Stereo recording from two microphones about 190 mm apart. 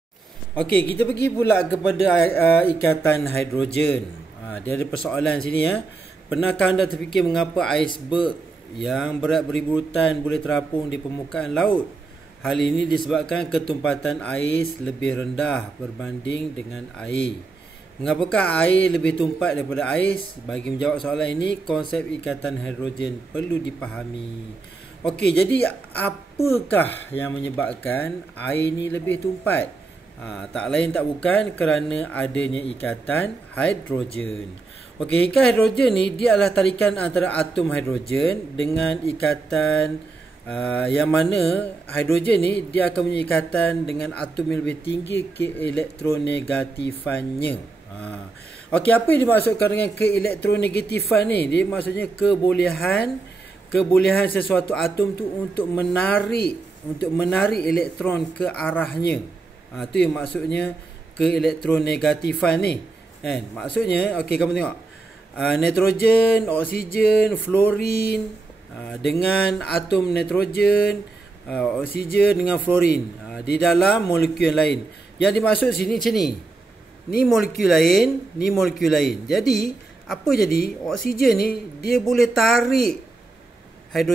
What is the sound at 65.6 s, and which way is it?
Music, 55° left (ahead or behind).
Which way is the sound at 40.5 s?
5° left (ahead or behind).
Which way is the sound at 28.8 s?
10° left (ahead or behind).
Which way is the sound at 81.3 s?
55° left (ahead or behind).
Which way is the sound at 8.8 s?
Centre (ahead or behind).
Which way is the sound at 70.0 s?
60° left (ahead or behind).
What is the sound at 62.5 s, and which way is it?
Speech, 60° left (ahead or behind).